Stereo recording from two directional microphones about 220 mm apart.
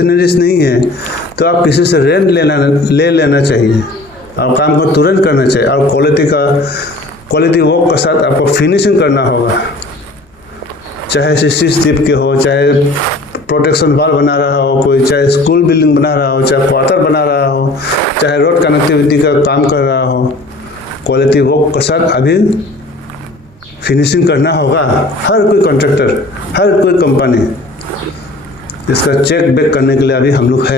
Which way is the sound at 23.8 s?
50° left (ahead or behind).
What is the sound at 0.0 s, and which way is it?
A man's voice, 45° left (ahead or behind).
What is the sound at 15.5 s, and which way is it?
A man's voice, 45° left (ahead or behind).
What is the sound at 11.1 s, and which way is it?
A man's voice, 50° left (ahead or behind).